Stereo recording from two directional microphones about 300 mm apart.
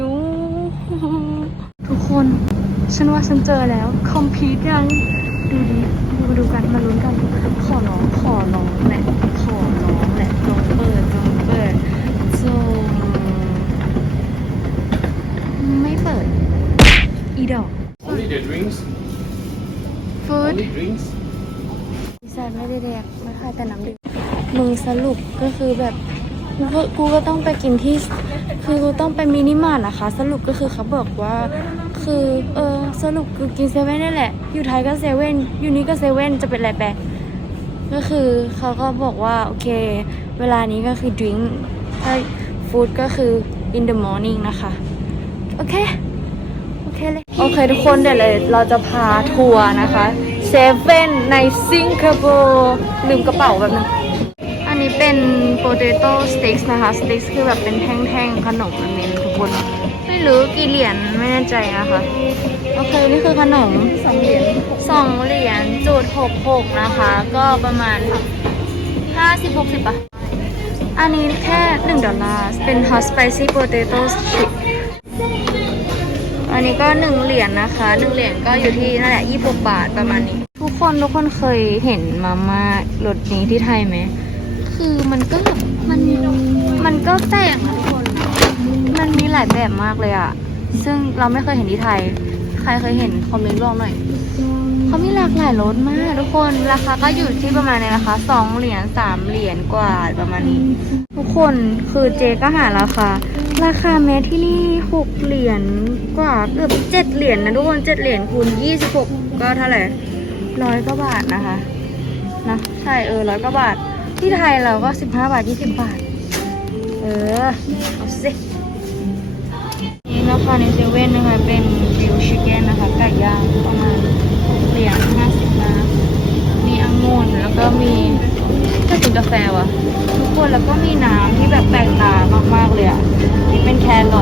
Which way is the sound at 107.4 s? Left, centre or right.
Centre.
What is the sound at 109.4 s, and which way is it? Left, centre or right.
A woman's voice, centre.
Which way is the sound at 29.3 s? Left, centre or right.
Centre.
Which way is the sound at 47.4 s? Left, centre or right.
Centre.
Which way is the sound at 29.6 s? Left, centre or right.
Centre.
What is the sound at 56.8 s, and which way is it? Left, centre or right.
A woman's voice, centre.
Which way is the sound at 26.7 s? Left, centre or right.
Centre.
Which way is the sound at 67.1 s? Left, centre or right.
Centre.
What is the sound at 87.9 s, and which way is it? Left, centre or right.
Vehicle, centre.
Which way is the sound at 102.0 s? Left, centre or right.
Centre.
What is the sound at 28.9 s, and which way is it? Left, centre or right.
Speech, centre.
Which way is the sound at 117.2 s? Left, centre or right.
Centre.